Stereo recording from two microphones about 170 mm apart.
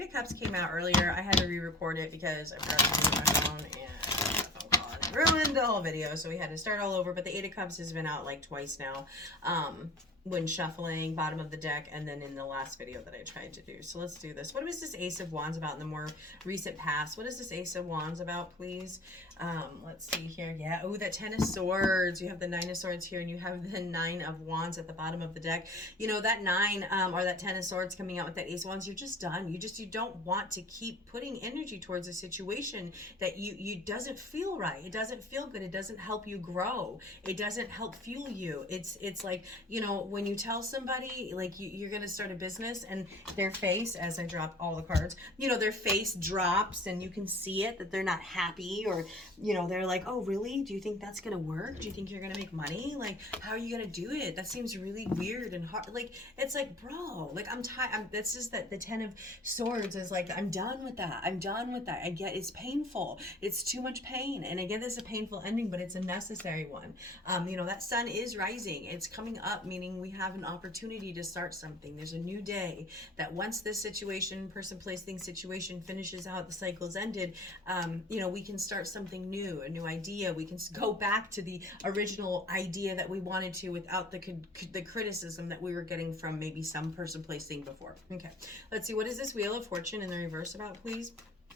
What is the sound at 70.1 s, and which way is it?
Speech, 20° right (ahead or behind).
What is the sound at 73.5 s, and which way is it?
Speech, 20° right (ahead or behind).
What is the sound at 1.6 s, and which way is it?
Speech, 5° right (ahead or behind).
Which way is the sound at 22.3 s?
15° right (ahead or behind).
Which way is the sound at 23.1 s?
15° right (ahead or behind).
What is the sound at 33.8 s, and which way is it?
Speech, 15° right (ahead or behind).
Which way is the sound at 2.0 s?
20° right (ahead or behind).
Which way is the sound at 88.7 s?
15° right (ahead or behind).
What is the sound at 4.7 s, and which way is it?
Dog, 20° left (ahead or behind).